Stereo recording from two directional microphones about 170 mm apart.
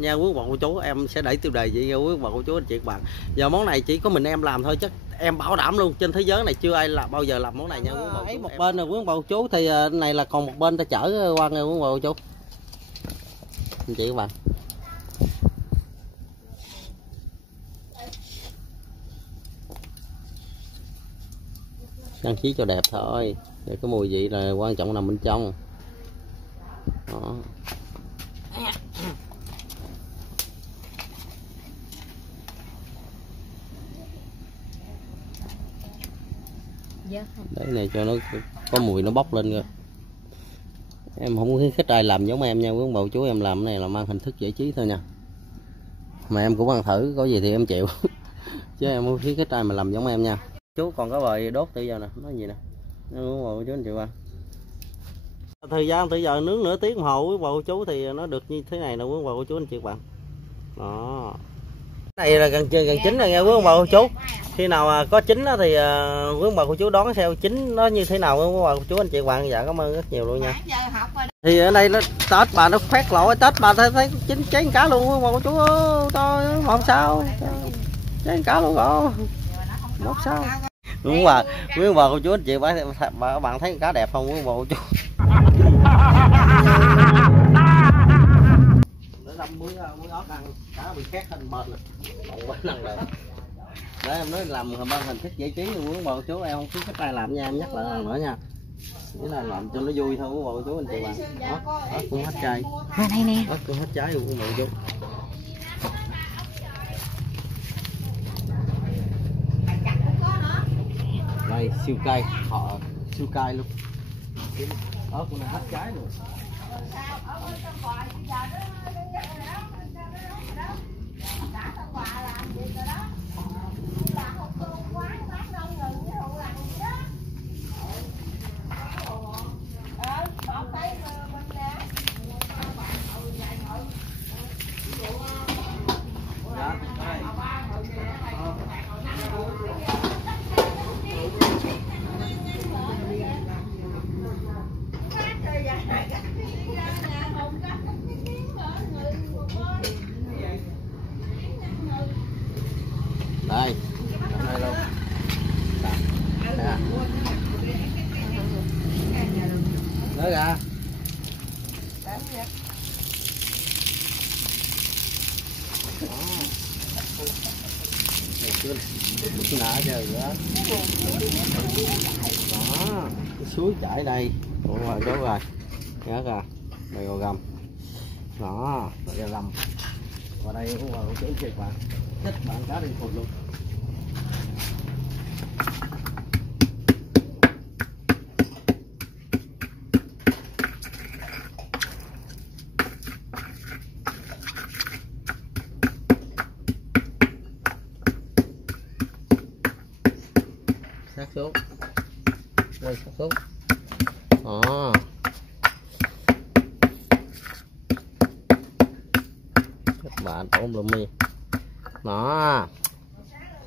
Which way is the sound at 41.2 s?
40° right (ahead or behind).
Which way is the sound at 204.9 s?
5° left (ahead or behind).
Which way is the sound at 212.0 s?
10° right (ahead or behind).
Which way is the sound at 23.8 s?
30° right (ahead or behind).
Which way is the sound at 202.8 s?
25° right (ahead or behind).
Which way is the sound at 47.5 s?
30° right (ahead or behind).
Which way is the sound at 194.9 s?
5° right (ahead or behind).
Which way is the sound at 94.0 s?
Centre (ahead or behind).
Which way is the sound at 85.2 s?
Centre (ahead or behind).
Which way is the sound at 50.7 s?
10° right (ahead or behind).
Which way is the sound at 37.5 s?
35° right (ahead or behind).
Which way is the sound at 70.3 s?
35° right (ahead or behind).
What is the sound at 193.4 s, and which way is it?
Dog, 5° right (ahead or behind).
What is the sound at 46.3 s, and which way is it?
Speech, 20° right (ahead or behind).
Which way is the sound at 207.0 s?
Centre (ahead or behind).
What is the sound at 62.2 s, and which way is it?
Speech, 15° right (ahead or behind).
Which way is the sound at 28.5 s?
20° left (ahead or behind).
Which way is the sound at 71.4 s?
10° left (ahead or behind).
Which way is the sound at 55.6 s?
25° left (ahead or behind).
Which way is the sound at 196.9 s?
5° right (ahead or behind).